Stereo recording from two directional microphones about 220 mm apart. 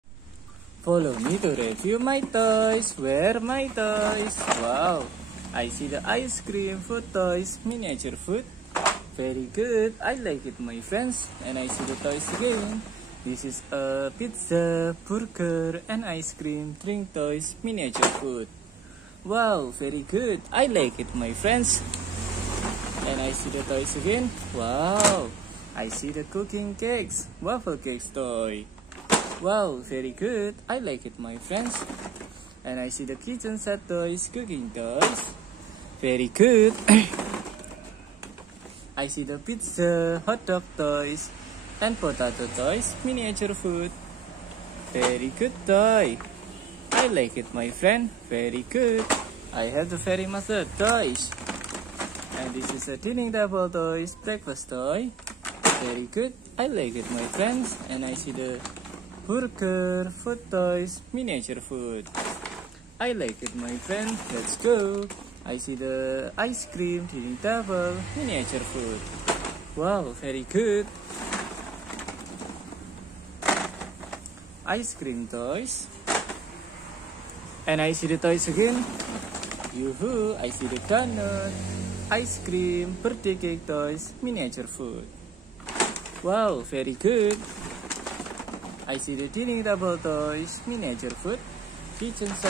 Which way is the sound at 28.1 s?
25° right (ahead or behind).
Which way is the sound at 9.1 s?
15° right (ahead or behind).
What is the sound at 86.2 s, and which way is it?
Speech, 5° right (ahead or behind).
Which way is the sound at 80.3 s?
25° right (ahead or behind).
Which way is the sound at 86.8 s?
25° right (ahead or behind).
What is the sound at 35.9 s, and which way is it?
Speech, 30° right (ahead or behind).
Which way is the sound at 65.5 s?
15° right (ahead or behind).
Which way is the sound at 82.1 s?
10° right (ahead or behind).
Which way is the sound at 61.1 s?
30° right (ahead or behind).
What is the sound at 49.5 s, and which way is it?
Speech, 15° right (ahead or behind).